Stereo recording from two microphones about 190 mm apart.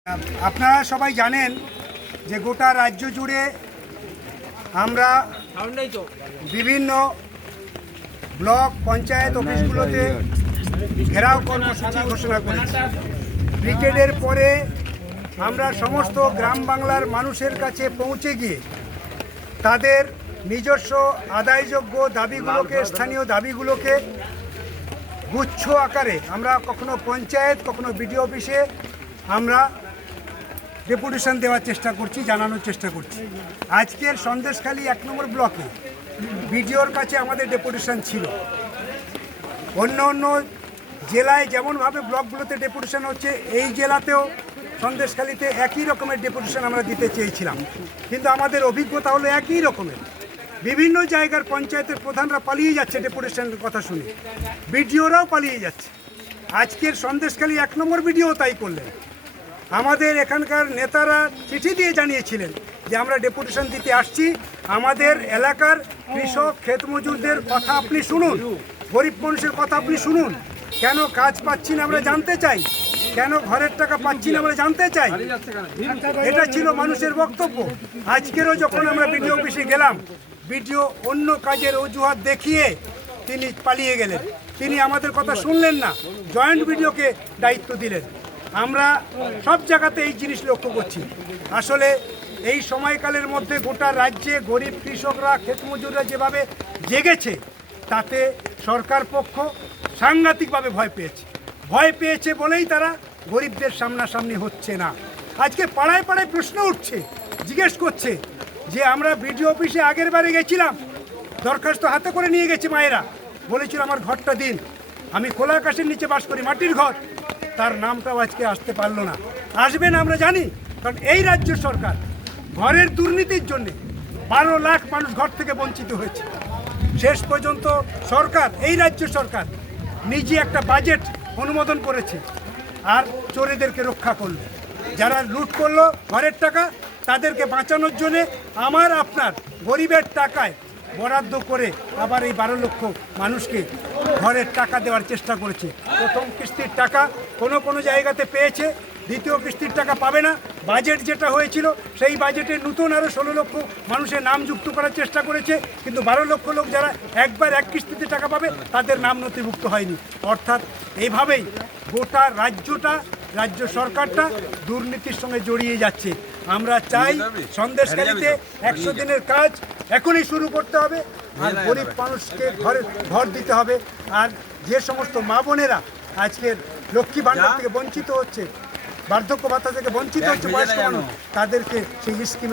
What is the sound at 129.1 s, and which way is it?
A man's voice, 10° right (ahead or behind).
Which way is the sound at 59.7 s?
Centre (ahead or behind).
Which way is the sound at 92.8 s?
10° right (ahead or behind).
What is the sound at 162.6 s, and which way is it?
Speech, 5° left (ahead or behind).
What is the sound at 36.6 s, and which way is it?
A man's voice, 10° right (ahead or behind).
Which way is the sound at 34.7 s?
5° right (ahead or behind).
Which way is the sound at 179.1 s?
5° right (ahead or behind).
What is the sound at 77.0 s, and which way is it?
Speech, 5° right (ahead or behind).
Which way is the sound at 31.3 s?
Centre (ahead or behind).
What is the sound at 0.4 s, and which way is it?
Speech, centre (ahead or behind).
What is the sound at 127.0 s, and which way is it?
A man's voice, 10° right (ahead or behind).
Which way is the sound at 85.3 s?
Centre (ahead or behind).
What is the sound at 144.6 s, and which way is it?
A man's voice, 5° right (ahead or behind).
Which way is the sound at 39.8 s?
10° right (ahead or behind).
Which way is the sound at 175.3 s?
5° right (ahead or behind).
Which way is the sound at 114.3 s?
10° right (ahead or behind).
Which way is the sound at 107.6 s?
5° left (ahead or behind).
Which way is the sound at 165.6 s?
10° right (ahead or behind).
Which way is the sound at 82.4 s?
Centre (ahead or behind).